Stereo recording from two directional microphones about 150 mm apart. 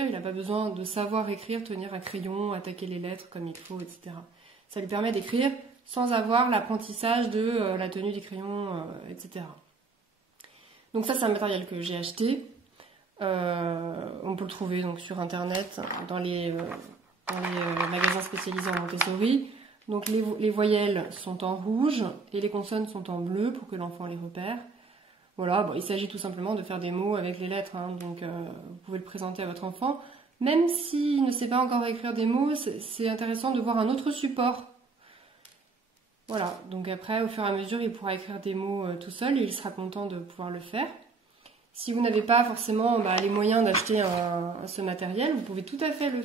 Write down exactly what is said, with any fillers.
Il n'a pas besoin de savoir écrire, tenir un crayon, attaquer les lettres comme il faut, et cetera. Ça lui permet d'écrire sans avoir l'apprentissage de euh, la tenue du crayon, euh, et cetera. Donc ça, c'est un matériel que j'ai acheté. Euh, on peut le trouver donc sur internet, dans les, euh, dans les euh, magasins spécialisés en Montessori. Donc les, les voyelles sont en rouge et les consonnes sont en bleu pour que l'enfant les repère. Voilà, bon, il s'agit tout simplement de faire des mots avec les lettres, hein, donc euh, vous pouvez le présenter à votre enfant. Même s'il ne sait pas encore écrire des mots, c'est intéressant de voir un autre support. Voilà, donc après, au fur et à mesure, il pourra écrire des mots euh, tout seul et il sera content de pouvoir le faire. Si vous n'avez pas forcément bah, les moyens d'acheter ce matériel, vous pouvez tout à fait le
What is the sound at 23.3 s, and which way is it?
Speech, 40° right (ahead or behind).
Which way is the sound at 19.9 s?
40° right (ahead or behind).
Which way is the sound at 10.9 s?
35° right (ahead or behind).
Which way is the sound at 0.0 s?
40° right (ahead or behind).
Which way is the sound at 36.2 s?
35° right (ahead or behind).